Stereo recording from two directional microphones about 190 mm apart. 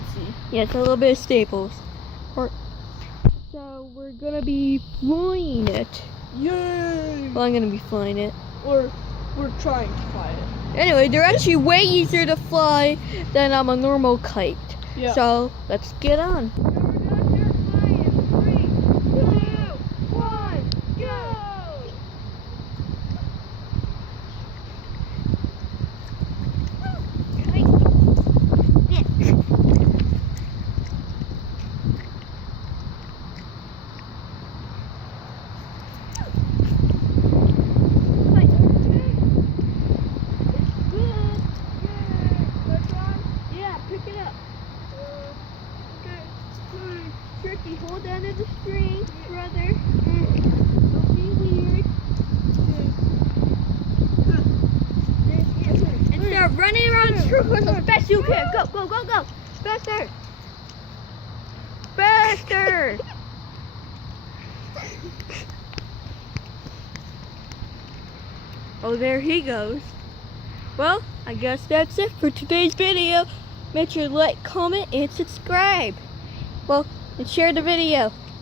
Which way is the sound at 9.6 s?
25° left (ahead or behind).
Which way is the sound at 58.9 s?
15° left (ahead or behind).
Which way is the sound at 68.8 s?
15° right (ahead or behind).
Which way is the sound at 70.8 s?
20° right (ahead or behind).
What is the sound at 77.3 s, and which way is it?
Speech, 30° right (ahead or behind).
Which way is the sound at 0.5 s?
Centre (ahead or behind).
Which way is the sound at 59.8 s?
20° left (ahead or behind).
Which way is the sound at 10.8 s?
10° left (ahead or behind).